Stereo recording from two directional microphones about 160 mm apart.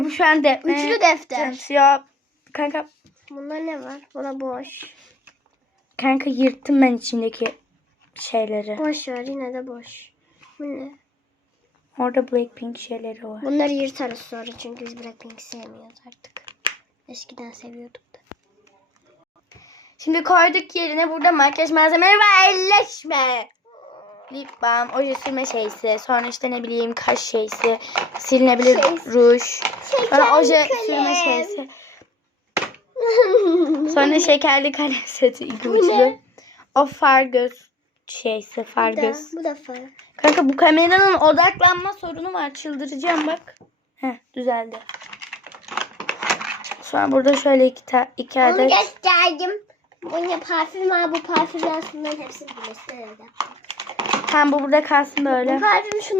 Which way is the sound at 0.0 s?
5° left (ahead or behind).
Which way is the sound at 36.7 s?
20° left (ahead or behind).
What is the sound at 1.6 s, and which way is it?
Speech, 15° left (ahead or behind).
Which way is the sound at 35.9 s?
40° left (ahead or behind).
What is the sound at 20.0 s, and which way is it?
A woman's voice, 20° left (ahead or behind).